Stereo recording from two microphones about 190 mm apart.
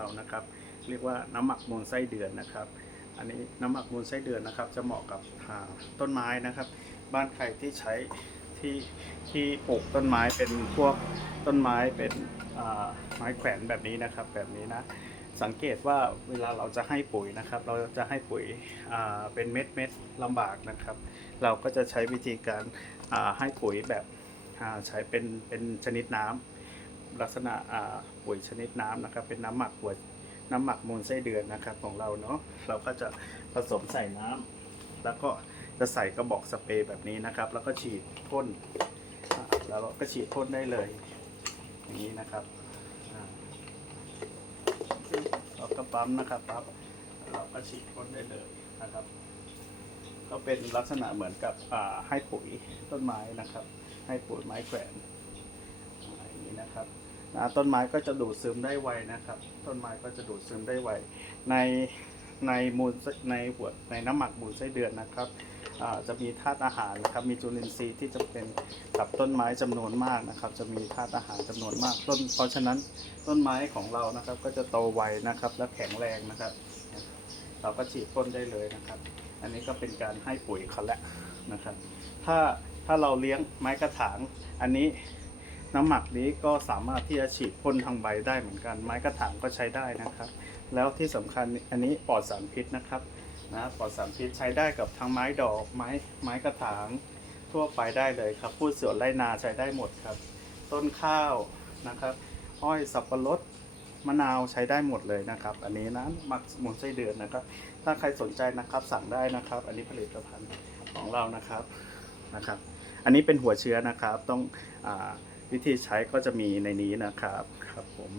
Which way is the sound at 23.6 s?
15° right (ahead or behind).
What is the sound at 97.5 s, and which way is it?
Speech, centre (ahead or behind).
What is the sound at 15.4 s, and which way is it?
Speech, 5° right (ahead or behind).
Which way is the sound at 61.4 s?
10° right (ahead or behind).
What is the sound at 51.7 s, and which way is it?
Speech, 10° right (ahead or behind).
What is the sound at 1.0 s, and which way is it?
Speech, 10° right (ahead or behind).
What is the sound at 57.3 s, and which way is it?
Speech, 20° right (ahead or behind).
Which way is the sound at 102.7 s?
15° right (ahead or behind).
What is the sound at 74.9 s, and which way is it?
Speech, 20° right (ahead or behind).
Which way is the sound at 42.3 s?
5° right (ahead or behind).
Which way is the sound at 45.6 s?
20° right (ahead or behind).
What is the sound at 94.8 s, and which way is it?
Speech, 5° left (ahead or behind).